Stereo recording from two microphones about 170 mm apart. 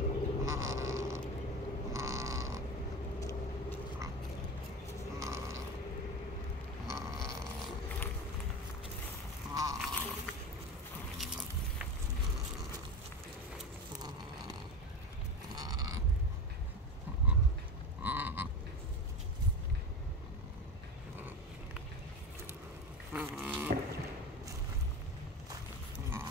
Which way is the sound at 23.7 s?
60° right (ahead or behind).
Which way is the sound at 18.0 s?
10° right (ahead or behind).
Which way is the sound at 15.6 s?
20° right (ahead or behind).